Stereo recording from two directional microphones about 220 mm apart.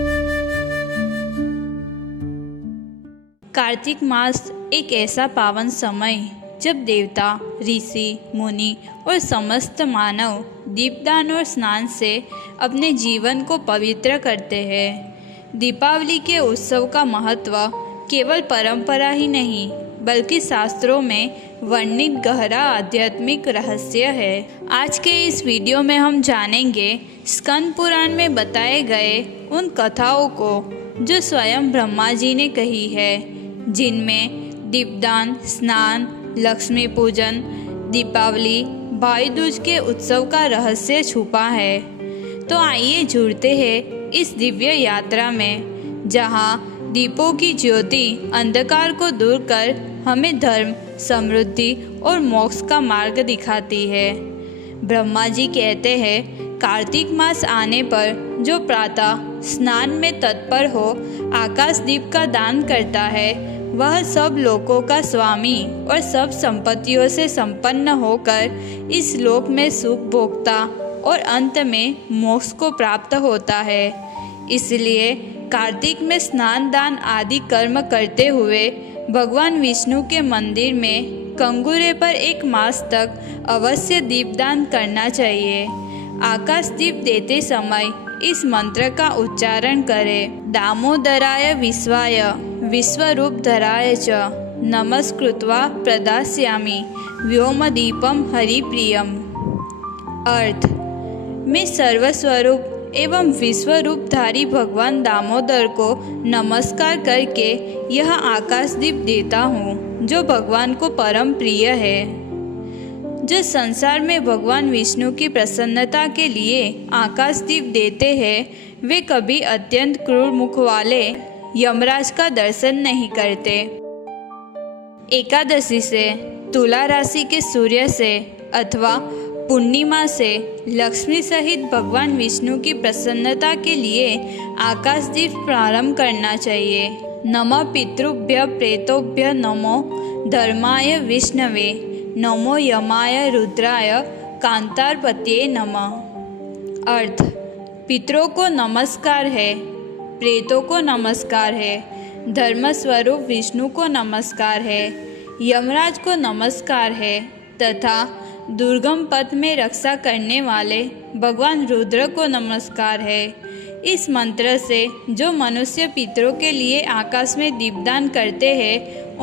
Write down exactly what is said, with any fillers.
कार्तिक मास एक ऐसा पावन समय जब देवता, ऋषि, मुनि और समस्त मानव दीपदान और स्नान से अपने जीवन को पवित्र करते हैं। दीपावली के उत्सव का महत्व केवल परंपरा ही नहीं बल्कि शास्त्रों में वर्णित गहरा आध्यात्मिक रहस्य है। आज के इस वीडियो में हम जानेंगे स्कंद पुराण में बताए गए उन कथाओं को जो स्वयं ब्रह्मा जी ने कही है, जिनमें दीपदान, स्नान, लक्ष्मी पूजन, दीपावली, भाई दूज के उत्सव का रहस्य छुपा है। तो आइए जुड़ते हैं इस दिव्य यात्रा में, जहां दीपों की ज्योति अंधकार को दूर कर हमें धर्म, समृद्धि और मोक्ष का मार्ग दिखाती है। ब्रह्मा जी कहते हैं, कार्तिक मास आने पर जो प्रातः स्नान में तत्पर हो आकाश दीप का दान करता है, वह सब लोकों का स्वामी और सब संपत्तियों से संपन्न होकर इस लोक में सुख भोगता और अंत में मोक्ष को प्राप्त होता है। इसलिए कार्तिक में स्नान, दान आदि कर्म करते हुए भगवान विष्णु के मंदिर में कंगूरे पर एक मास तक अवश्य दीपदान करना चाहिए। आकाश दीप देते समय इस मंत्र का उच्चारण करें। दामोदराय विश्वाय विश्वरूप धराय च नमस्कृत्वा प्रदास्यामि व्योमदीपम हरिप्रियम। अर्थ, मैं सर्वस्वरूप एवं विश्वरूपधारी भगवान दामोदर को नमस्कार करके यह आकाश दीप देता हूँ, जो भगवान को परम प्रिय है। जो संसार में भगवान विष्णु की प्रसन्नता के लिए आकाश दीप देते हैं, वे कभी अत्यंत क्रूर मुख वाले यमराज का दर्शन नहीं करते। एकादशी से, तुला राशि के सूर्य से अथवा पूर्णिमा से लक्ष्मी सहित भगवान विष्णु की प्रसन्नता के लिए आकाश दीप प्रारंभ करना चाहिए। नमः पितृभ्य प्रेतोभ्य नमो धर्माय विष्णवे नमो यमाय रुद्राय कांतारपतये नमः। अर्थ, पितरों को नमस्कार है, प्रेतों को नमस्कार है, धर्म स्वरूप विष्णु को नमस्कार है, यमराज को नमस्कार है तथा दुर्गम पथ में रक्षा करने वाले भगवान रुद्र को नमस्कार है। इस मंत्र से जो मनुष्य पितरों के लिए आकाश में दीपदान करते हैं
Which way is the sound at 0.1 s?
Centre (ahead or behind).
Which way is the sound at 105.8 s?
40° left (ahead or behind).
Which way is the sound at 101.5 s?
40° left (ahead or behind).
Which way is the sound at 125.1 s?
40° left (ahead or behind).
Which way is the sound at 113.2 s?
40° left (ahead or behind).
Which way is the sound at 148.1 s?
35° left (ahead or behind).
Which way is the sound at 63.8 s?
40° left (ahead or behind).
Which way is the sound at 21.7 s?
40° left (ahead or behind).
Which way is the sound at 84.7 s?
40° left (ahead or behind).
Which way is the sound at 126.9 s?
40° left (ahead or behind).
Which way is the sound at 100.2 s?
40° left (ahead or behind).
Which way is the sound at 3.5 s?
35° left (ahead or behind).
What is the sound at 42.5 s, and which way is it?
Speech, 40° left (ahead or behind).